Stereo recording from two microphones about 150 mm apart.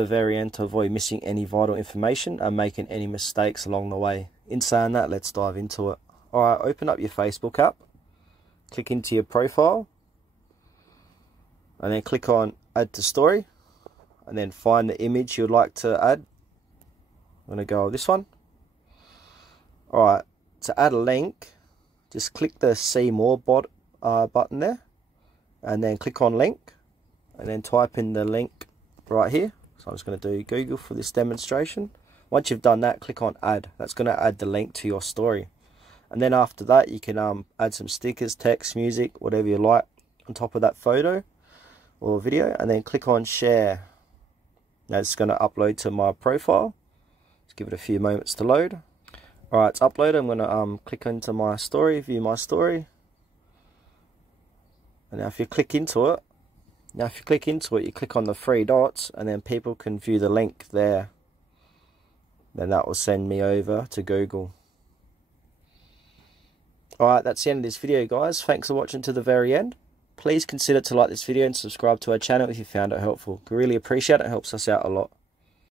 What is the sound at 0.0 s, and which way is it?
Speech, 30° left (ahead or behind).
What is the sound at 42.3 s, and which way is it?
Speech, 10° left (ahead or behind).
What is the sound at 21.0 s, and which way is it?
Speech, 20° left (ahead or behind).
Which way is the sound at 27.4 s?
20° left (ahead or behind).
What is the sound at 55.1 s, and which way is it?
Speech, 10° right (ahead or behind).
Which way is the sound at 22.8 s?
Centre (ahead or behind).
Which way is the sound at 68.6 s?
20° left (ahead or behind).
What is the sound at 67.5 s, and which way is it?
Speech, 5° right (ahead or behind).